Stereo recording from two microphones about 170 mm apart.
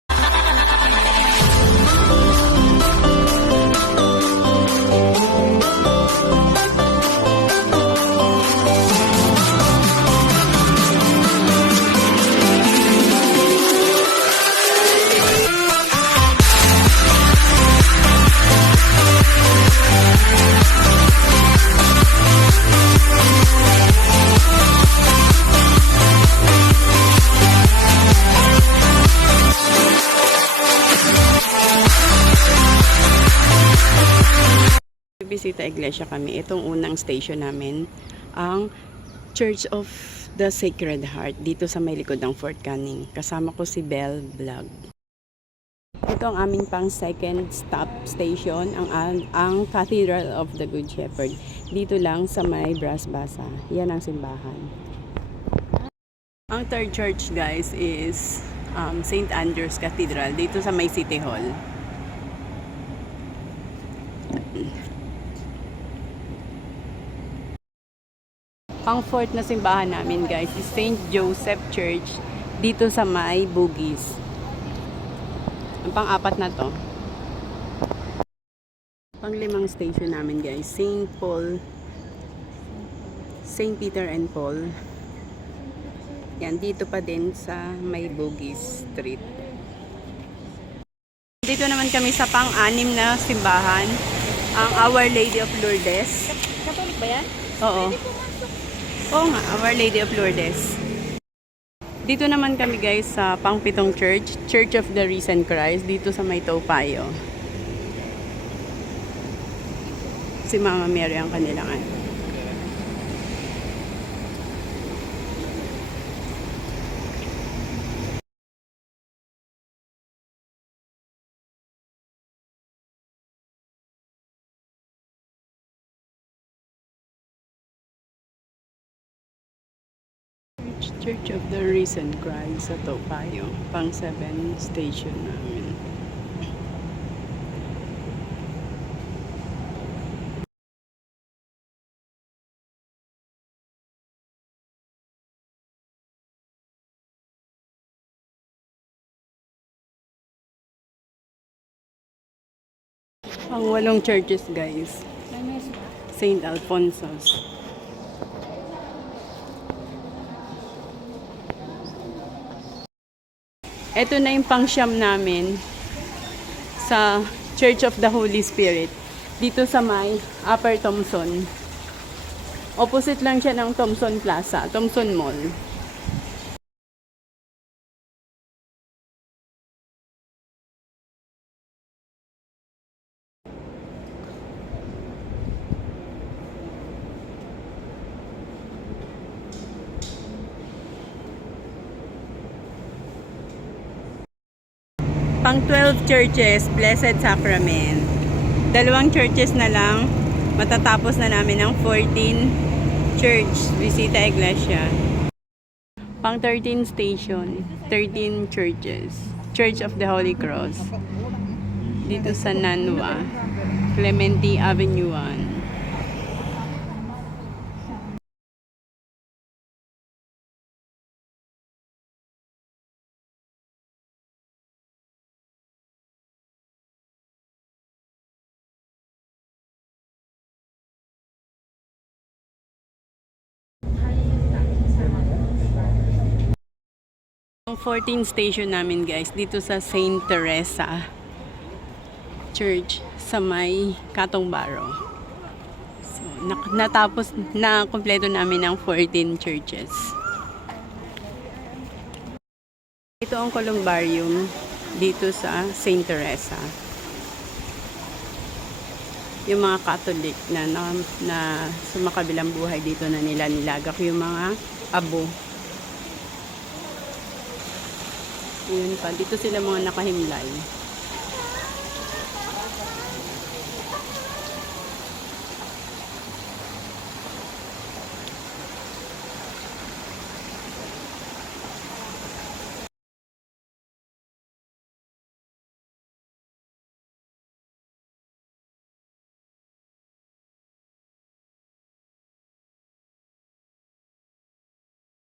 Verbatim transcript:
Bisita Iglesia kami. Itong unang station namin, ang Church of the Sacred Heart, dito sa may likod ng Fort Canning. Kasama ko si Belle Vlog. Ito ang aming pang second stop station, ang, ang, ang Cathedral of the Good Shepherd. Dito lang sa may Bras-Basa. Yan ang simbahan. Ang third church, guys, is um, Saint Andrew's Cathedral, dito sa may City Hall. Ang fourth na simbahan namin, guys, is Saint Joseph Church dito sa may Bugis. Ang pang-apat na to. Pang-limang station namin, guys, Saint Paul, Saint Peter and Paul. Yan, dito pa din sa may Bugis Street. Dito naman kami sa pang-anim na simbahan, ang Our Lady of Lourdes. Catholic ba yan? Oo. Oo nga, Our Lady of Lourdes. Dito naman kami, guys, sa pang-pitong church, Church of the Risen Christ, dito sa may Topayo. Si Mama Mary ang kanilang ano. Church of the Risen Christ sa Topayo, pang seven station namin. Ang walong churches, guys, Saint Alfonso's. Ito na yung pangsyam namin sa Church of the Holy Spirit, dito sa may Upper Thompson. Opposite lang siya ng Thompson Plaza, Thompson Mall. Pang twelve churches, Blessed Sacrament. Dalawang churches na lang, matatapos na namin ang fourteen church, Visita Iglesia. Pang thirteen station, thirteen churches, Church of the Holy Cross, dito sa Nanwa, Clementi Avenue one. fourteen station namin, guys, dito sa Saint Teresa Church sa may Katong Baro. So, natapos na kumpleto namin ang fourteen churches. Ito ang columbarium dito sa Saint Teresa. Yung mga Catholic na, na, na sumakabilang buhay dito na nila nilagak yung mga abo. Yun pa, dito sila mga nakahimlay.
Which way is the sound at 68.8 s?
Centre (ahead or behind).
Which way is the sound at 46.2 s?
20° left (ahead or behind).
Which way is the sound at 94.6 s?
5° left (ahead or behind).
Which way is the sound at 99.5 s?
5° right (ahead or behind).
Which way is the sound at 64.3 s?
20° left (ahead or behind).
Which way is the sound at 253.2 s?
Centre (ahead or behind).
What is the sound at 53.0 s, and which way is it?
Speech, 30° left (ahead or behind).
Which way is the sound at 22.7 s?
Centre (ahead or behind).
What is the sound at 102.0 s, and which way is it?
Speech, 5° left (ahead or behind).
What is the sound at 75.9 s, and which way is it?
Speech, 5° left (ahead or behind).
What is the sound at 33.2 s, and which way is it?
Music, centre (ahead or behind).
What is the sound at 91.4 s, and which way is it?
Speech, centre (ahead or behind).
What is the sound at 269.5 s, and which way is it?
Speech, 10° right (ahead or behind).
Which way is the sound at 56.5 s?
15° left (ahead or behind).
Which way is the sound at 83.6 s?
15° left (ahead or behind).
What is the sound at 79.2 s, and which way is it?
Speech, 10° left (ahead or behind).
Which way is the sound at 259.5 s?
Centre (ahead or behind).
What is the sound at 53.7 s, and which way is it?
Speech, 20° left (ahead or behind).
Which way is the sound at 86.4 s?
Centre (ahead or behind).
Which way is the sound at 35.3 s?
Centre (ahead or behind).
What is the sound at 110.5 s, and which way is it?
Speech, 15° left (ahead or behind).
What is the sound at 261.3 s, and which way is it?
Speech, 5° right (ahead or behind).